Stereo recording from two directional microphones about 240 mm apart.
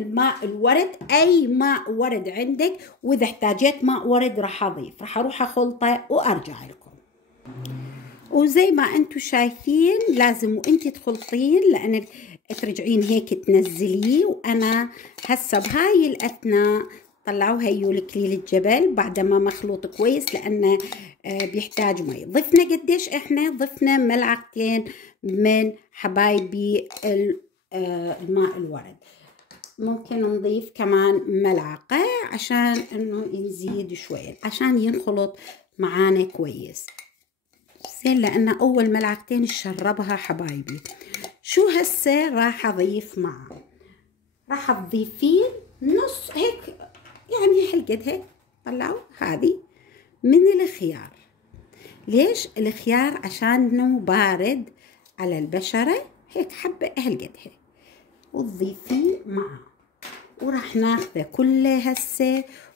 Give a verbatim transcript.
الماء الورد، أي ماء ورد عندك، وإذا احتاجيت ماء ورد راح أضيف، راح أروح أخلطه وأرجع لكم. وزي ما أنتم شايفين لازم وأنت تخلطين لأنك ترجعين هيك تنزليه. وأنا هسه بهاي الأثناء طلعوا هيو الكليل الجبل بعد ما مخلوط كويس لأنه بيحتاج مي. ضفنا قديش إحنا؟ ضفنا ملعقتين من حبايبي الماء الورد. ممكن نضيف كمان ملعقة عشان إنه يزيد شوية عشان ينخلط معانا كويس زين، لأن أول ملعقتين شربها حبايبي. شو هسه راح أضيف معاه؟ راح تضيفين نص هيك يعني هالقد هيك، طلعوا هذه من الخيار. ليش الخيار؟ عشانه بارد على البشرة، هيك حبة هالقد هيك وتضيفيه معاه. وراح ناخذه كله هسه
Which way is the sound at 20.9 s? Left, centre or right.
Left.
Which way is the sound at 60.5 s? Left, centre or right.
Left.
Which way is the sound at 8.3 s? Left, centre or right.
Left.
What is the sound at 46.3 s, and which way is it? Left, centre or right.
A woman's voice, left.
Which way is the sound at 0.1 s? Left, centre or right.
Left.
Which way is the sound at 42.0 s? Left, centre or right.
Left.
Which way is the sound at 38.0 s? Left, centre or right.
Left.